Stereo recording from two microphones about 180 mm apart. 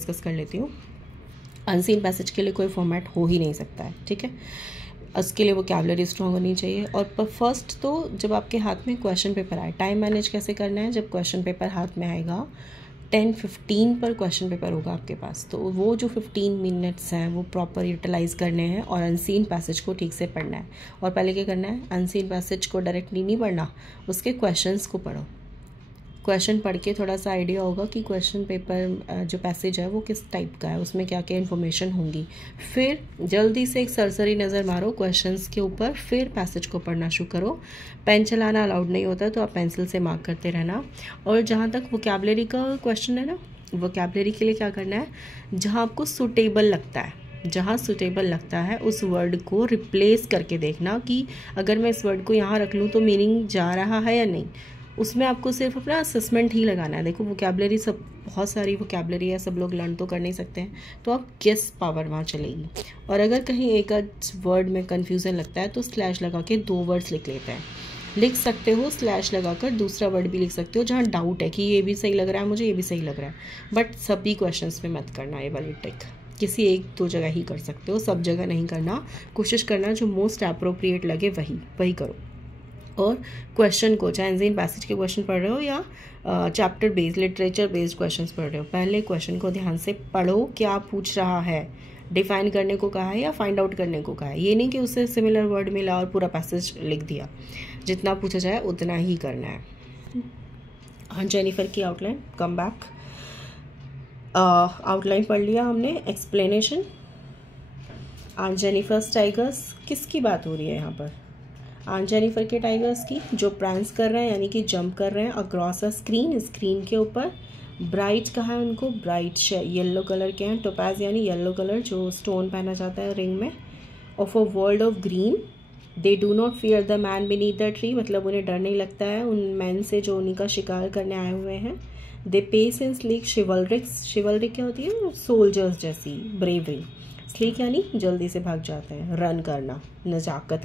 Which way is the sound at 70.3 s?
5° left (ahead or behind).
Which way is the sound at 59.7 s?
Centre (ahead or behind).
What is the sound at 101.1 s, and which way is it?
A woman's voice, 5° left (ahead or behind).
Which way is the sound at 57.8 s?
Centre (ahead or behind).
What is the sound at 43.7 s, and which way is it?
A woman's voice, 5° right (ahead or behind).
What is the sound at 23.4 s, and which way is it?
Speech, 5° right (ahead or behind).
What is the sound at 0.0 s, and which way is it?
A woman's voice, centre (ahead or behind).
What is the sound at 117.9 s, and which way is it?
Speech, 10° left (ahead or behind).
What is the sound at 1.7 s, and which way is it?
A woman's voice, centre (ahead or behind).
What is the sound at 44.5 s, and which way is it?
Speech, 5° right (ahead or behind).